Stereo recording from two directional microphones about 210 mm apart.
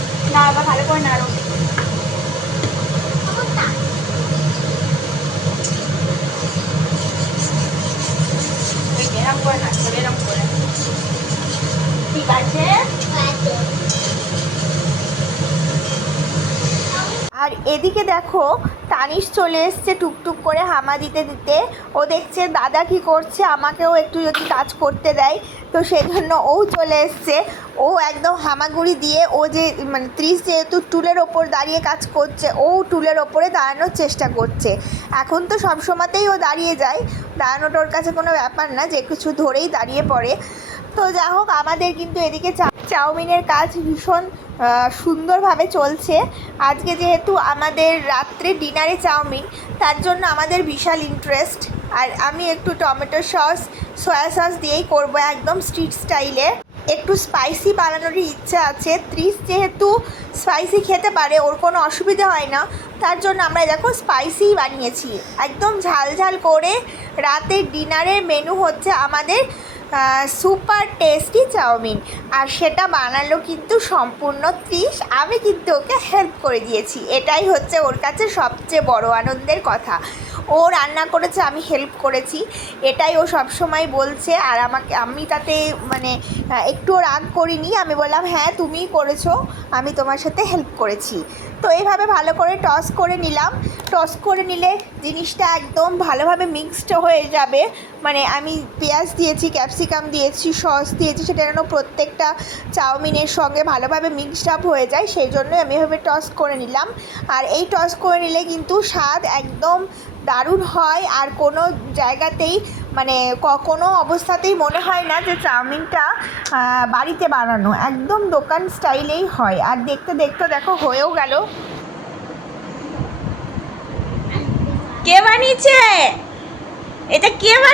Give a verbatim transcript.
নাড়া ভালো করে নাড়ো। এরকম করে নাড়তে হবে, এরকম করে। ঠিক আছে। আর এদিকে দেখো তানিশ চলে এসছে টুকটুক করে হামা দিতে দিতে। ও দেখছে দাদা কি করছে, আমাকেও একটু যদি কাজ করতে দেয়, তো সেই জন্য ও চলে এসছে। ও একদম হামাগুড়ি দিয়ে, ও যে মানে ত্রিশ যেহেতু টুলের ওপর দাঁড়িয়ে কাজ করছে, ও টুলের ওপরে দাঁড়ানোর চেষ্টা করছে। এখন তো সব সময়তেই ও দাঁড়িয়ে যায়, দাঁড়ানোটা ওর কাছে কোনো ব্যাপার না, যে কিছু ধরেই দাঁড়িয়ে পড়ে। তো যা হোক, আমাদের কিন্তু এদিকে চাউমিনের কাজ ভীষণ সুন্দরভাবে চলছে। আজকে যেহেতু আমাদের রাত্রে ডিনারে চাউমিন, তার জন্য আমাদের বিশাল ইন্টারেস্ট। আর আমি একটু টমেটো সস সয়া সস দিয়েই করব, একদম স্ট্রিট স্টাইলে। একটু স্পাইসি বানানোর ইচ্ছা আছে। ত্রিশ যেহেতু স্পাইসি খেতে পারে, ওর কোনো অসুবিধা হয় না, তার জন্য আমরা দেখো স্পাইসি বানিয়েছি, একদম ঝাল ঝাল করে। রাতের ডিনারের মেনু হচ্ছে আমাদের সুপার টেস্টি চাউমিন। আর সেটা বানালো কিন্তু সম্পূর্ণ ত্রিশ, আমি কিন্তু ওকে হেল্প করে দিয়েছি। এটাই হচ্ছে ওর কাছে সবচেয়ে বড় আনন্দের কথা। ও রান্না করেছে, আমি হেল্প করেছি, এটাই ও সবসময় বলছে। আর আমাকে আমি তাতে মানে একটুও রাগ করিনি, আমি বললাম হ্যাঁ তুমিই করেছো, আমি তোমার সাথে হেল্প করেছি। তো এইভাবে ভালো করে টস করে নিলাম। টস করে নিলে জিনিসটা একদম ভালোভাবে মিক্সড হয়ে যাবে। মানে আমি পেঁয়াজ দিয়েছি, ক্যাপসিকাম দিয়েছি, সস দিয়েছি, সেটা যেন প্রত্যেকটা চাউমিনের সঙ্গে ভালোভাবে মিক্সড আপ হয়ে যায়, সেই জন্যই আমি এভাবে টস করে নিলাম। আর এই টস করে নিলে কিন্তু স্বাদ একদম দারুণ হয়। আর কোনো জায়গাতেই মানে কোনো অবস্থাতেই মনে হয় না যে চাউমিনটা বাড়িতে বানানো, একদম দোকান স্টাইলেই হয়। আর দেখতে দেখতে দেখো হয়েও গেল। কে বানিয়েছে এটা? কে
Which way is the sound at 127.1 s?
Centre (ahead or behind).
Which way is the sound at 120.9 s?
10° right (ahead or behind).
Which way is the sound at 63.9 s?
5° right (ahead or behind).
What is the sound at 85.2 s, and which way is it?
A child's voice, 10° right (ahead or behind).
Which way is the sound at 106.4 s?
20° right (ahead or behind).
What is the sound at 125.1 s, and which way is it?
A woman's voice, 5° left (ahead or behind).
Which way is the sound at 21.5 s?
10° right (ahead or behind).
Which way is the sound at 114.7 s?
10° left (ahead or behind).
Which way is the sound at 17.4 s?
10° right (ahead or behind).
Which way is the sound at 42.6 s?
10° right (ahead or behind).